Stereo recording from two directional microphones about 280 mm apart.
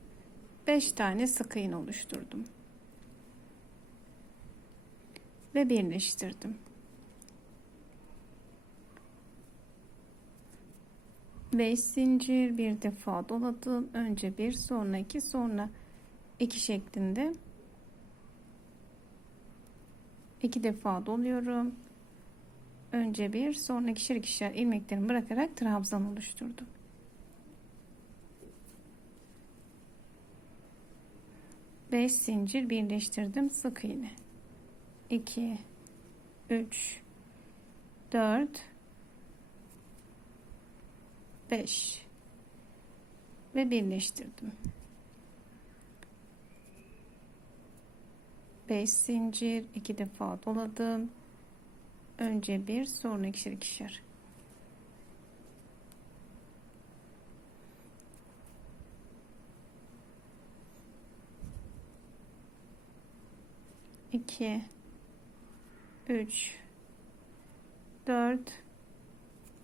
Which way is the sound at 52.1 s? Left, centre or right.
Centre.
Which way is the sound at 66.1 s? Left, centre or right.
Centre.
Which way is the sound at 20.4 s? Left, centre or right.
Centre.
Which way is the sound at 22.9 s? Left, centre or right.
Centre.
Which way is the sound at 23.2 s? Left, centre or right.
Centre.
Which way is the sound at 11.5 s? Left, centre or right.
Centre.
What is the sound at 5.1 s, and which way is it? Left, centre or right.
Speech, centre.